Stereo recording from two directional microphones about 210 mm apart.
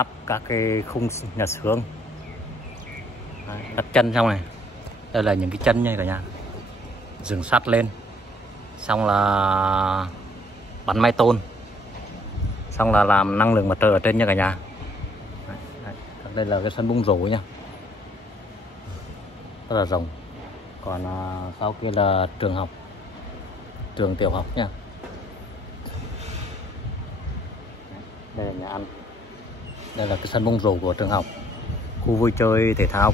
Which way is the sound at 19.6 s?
20° left (ahead or behind).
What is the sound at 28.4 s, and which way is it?
Speech, 15° left (ahead or behind).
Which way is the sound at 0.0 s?
15° left (ahead or behind).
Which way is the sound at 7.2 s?
5° right (ahead or behind).